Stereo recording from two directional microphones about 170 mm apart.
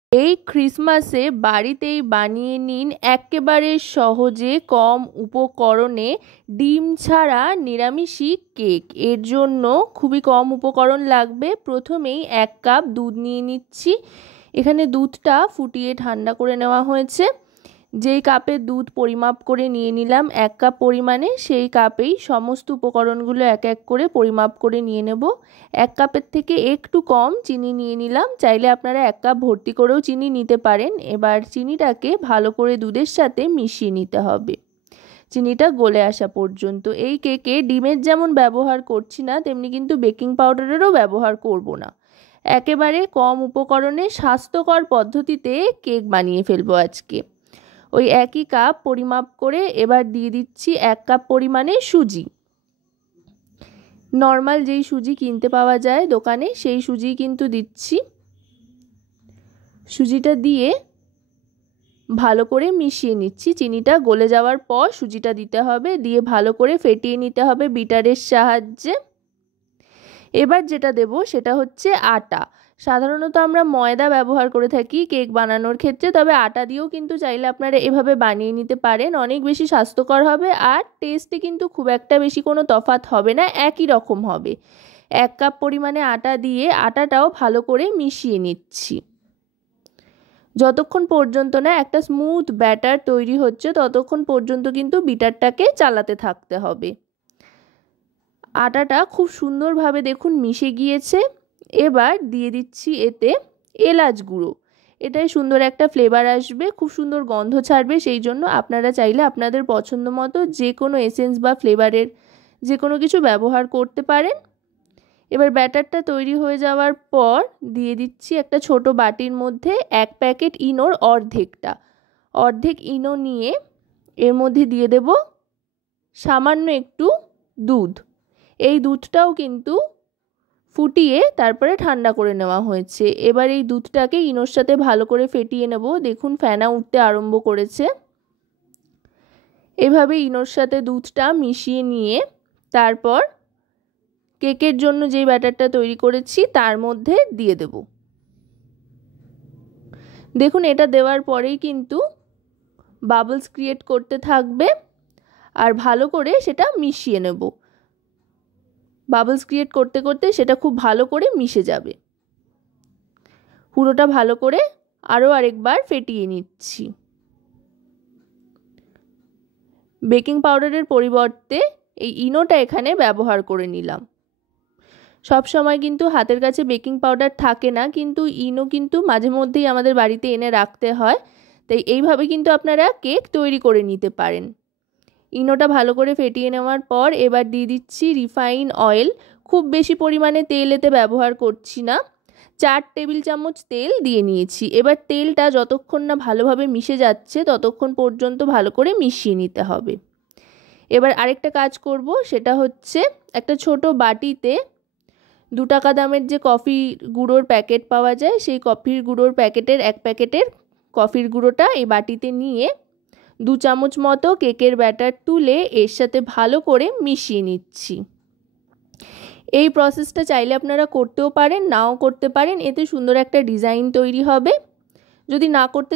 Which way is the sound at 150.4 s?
40° right (ahead or behind).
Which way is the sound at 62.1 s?
40° right (ahead or behind).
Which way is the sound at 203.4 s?
40° right (ahead or behind).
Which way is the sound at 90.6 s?
35° right (ahead or behind).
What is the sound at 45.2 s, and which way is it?
Speech, 40° right (ahead or behind).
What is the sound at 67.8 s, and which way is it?
A woman's voice, 45° right (ahead or behind).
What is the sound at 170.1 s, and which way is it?
A woman's voice, 40° right (ahead or behind).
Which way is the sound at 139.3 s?
45° right (ahead or behind).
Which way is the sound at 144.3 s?
45° right (ahead or behind).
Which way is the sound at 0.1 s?
45° right (ahead or behind).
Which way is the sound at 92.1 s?
20° right (ahead or behind).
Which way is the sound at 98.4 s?
45° right (ahead or behind).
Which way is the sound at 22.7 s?
40° right (ahead or behind).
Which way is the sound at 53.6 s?
40° right (ahead or behind).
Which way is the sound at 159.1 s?
40° right (ahead or behind).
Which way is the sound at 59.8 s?
35° right (ahead or behind).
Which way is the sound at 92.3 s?
35° right (ahead or behind).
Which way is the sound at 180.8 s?
40° right (ahead or behind).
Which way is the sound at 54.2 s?
40° right (ahead or behind).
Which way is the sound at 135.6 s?
40° right (ahead or behind).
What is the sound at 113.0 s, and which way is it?
A woman's voice, 40° right (ahead or behind).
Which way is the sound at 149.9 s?
40° right (ahead or behind).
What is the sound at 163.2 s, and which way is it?
Speech, 40° right (ahead or behind).